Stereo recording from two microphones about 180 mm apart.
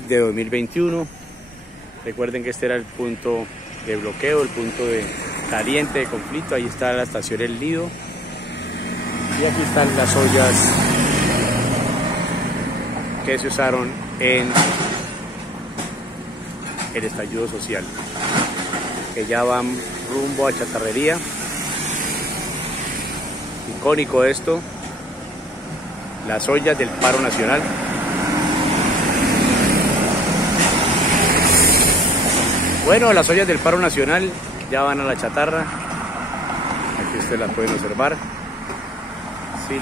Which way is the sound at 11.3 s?
55° right (ahead or behind).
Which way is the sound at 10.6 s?
65° right (ahead or behind).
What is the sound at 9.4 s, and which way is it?
Speech, 30° left (ahead or behind).